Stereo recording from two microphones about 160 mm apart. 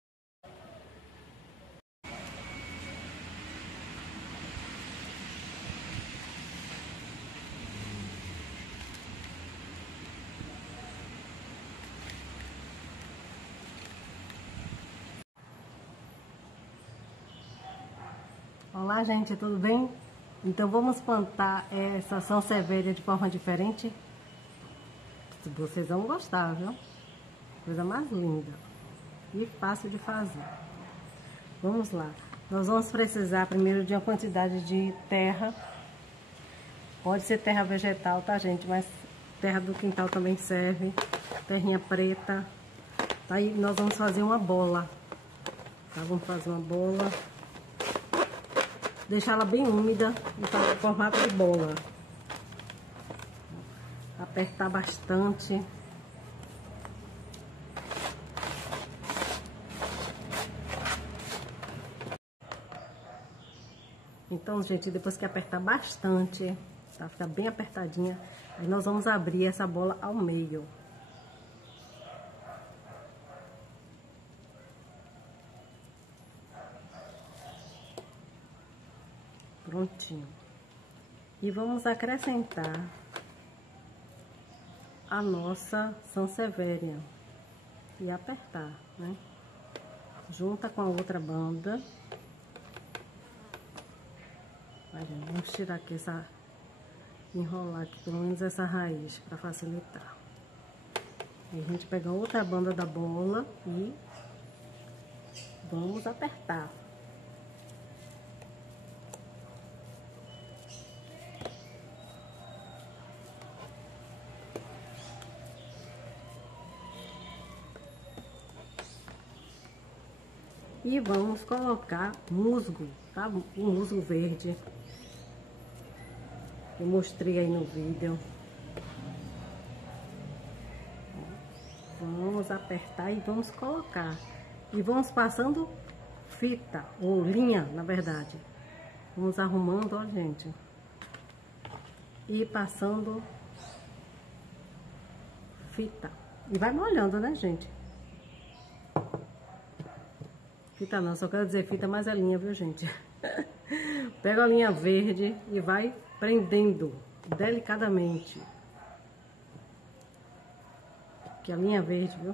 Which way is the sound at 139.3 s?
15° left (ahead or behind).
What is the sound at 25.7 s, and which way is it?
Speech, 20° left (ahead or behind).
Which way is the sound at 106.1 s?
15° left (ahead or behind).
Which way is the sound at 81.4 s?
15° left (ahead or behind).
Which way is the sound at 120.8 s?
15° left (ahead or behind).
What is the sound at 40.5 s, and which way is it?
Speech, 20° left (ahead or behind).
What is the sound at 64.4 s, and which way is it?
A woman's voice, 20° left (ahead or behind).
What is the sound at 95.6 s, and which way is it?
A woman's voice, 15° left (ahead or behind).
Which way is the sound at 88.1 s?
20° left (ahead or behind).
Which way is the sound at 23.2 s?
20° left (ahead or behind).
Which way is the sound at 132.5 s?
15° left (ahead or behind).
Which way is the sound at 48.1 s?
30° right (ahead or behind).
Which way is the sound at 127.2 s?
20° left (ahead or behind).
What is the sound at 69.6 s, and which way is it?
Speech, 20° left (ahead or behind).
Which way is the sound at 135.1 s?
15° left (ahead or behind).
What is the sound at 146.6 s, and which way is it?
Speech, 15° left (ahead or behind).